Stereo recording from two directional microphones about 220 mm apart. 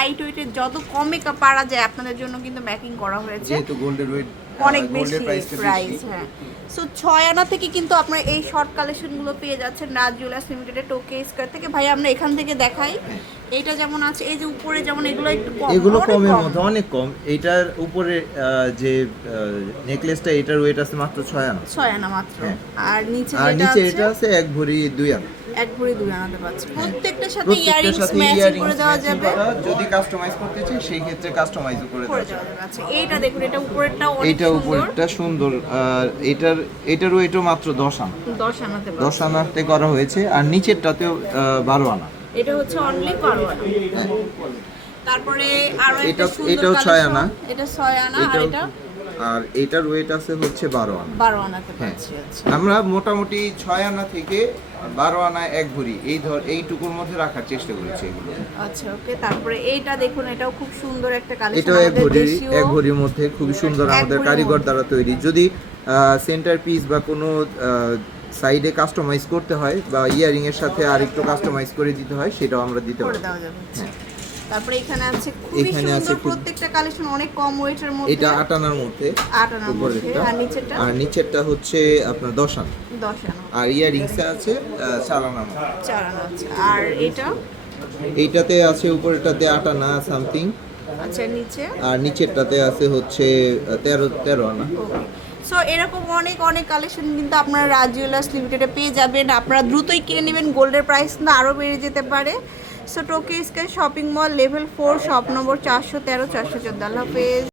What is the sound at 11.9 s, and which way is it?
A woman's voice, 35° right (ahead or behind).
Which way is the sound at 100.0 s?
20° right (ahead or behind).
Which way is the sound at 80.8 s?
25° right (ahead or behind).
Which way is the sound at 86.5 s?
15° right (ahead or behind).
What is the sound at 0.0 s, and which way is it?
A woman's voice, 5° right (ahead or behind).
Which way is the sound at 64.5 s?
15° right (ahead or behind).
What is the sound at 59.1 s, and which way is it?
Speech, 10° right (ahead or behind).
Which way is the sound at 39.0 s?
15° left (ahead or behind).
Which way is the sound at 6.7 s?
30° right (ahead or behind).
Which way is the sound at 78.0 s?
25° right (ahead or behind).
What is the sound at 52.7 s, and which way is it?
A man's voice, 5° right (ahead or behind).